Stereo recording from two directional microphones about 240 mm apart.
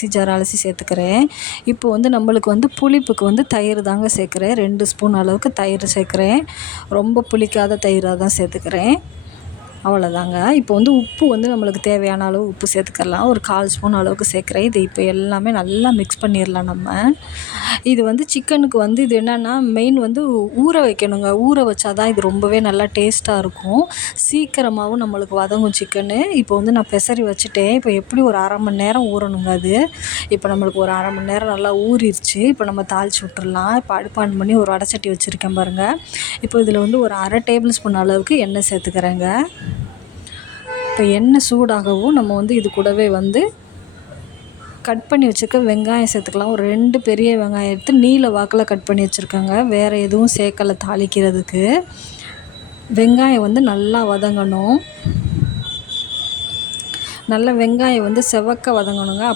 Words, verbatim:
Mixie jar அலசி சேர்த்துக்கிறேன். இப்போ வந்து நம்மளுக்கு வந்து புளிப்புக்கு வந்து தயிர் தாங்க சேர்க்குறேன். ரெண்டு ஸ்பூன் அளவுக்கு தயிர் சேர்க்குறேன். ரொம்ப புளிக்காத தயிராக தான் சேர்த்துக்கிறேன். அவ்வளோதாங்க. இப்போ வந்து உப்பு வந்து நம்மளுக்கு தேவையான அளவு உப்பு சேர்த்துக்கலாம். ஒரு கால் ஸ்பூன் அளவுக்கு சேர்க்குறேன். இது இப்போ எல்லாமே நல்லா மிக்ஸ் பண்ணிடலாம் நம்ம. இது வந்து சிக்கனுக்கு வந்து இது என்னென்னா மெயின் வந்து ஊற வைக்கணுங்க. ஊற வச்சா தான் இது ரொம்பவே நல்லா டேஸ்ட்டாக இருக்கும். சீக்கிரமாகவும் நம்மளுக்கு வதங்கும் சிக்கனு. இப்போ வந்து நான் பெசரி வச்சுட்டேன். இப்போ எப்படி ஒரு அரை மணி நேரம் ஊறணுங்க அது. இப்போ நம்மளுக்கு ஒரு அரை மணி நேரம் நல்லா ஊறிடுச்சு. இப்போ நம்ம தாளித்து விட்டுடலாம். இப்போ அடுப்பு ஆன் பண்ணி ஒரு வடைச்சட்டி வச்சுருக்கேன் பாருங்கள். இப்போ இதில் வந்து ஒரு அரை டேபிள் ஸ்பூன் அளவுக்கு எண்ணெய் சேர்த்துக்கிறேங்க. இப்போ எண்ணெய் சூடாகவும் நம்ம வந்து இது கூடவே வந்து கட் பண்ணி வச்சுருக்க வெங்காயம் சேர்த்துக்கலாம். ஒரு ரெண்டு பெரிய வெங்காயம் எடுத்து நீல வாக்கில் கட் பண்ணி வச்சுருக்கேங்க. வேறு எதுவும் சேர்க்கலை தாளிக்கிறதுக்கு. வெங்காயம் வந்து நல்லா வதங்கணும். நல்ல வெங்காயம் வந்து செவக்க வதங்கணுங்க.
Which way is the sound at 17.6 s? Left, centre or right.
Left.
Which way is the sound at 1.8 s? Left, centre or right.
Left.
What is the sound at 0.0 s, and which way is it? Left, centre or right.
Speech, left.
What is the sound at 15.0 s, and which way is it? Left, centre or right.
Speech, left.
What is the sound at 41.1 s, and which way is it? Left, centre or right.
A woman's voice, left.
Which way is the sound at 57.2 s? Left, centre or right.
Left.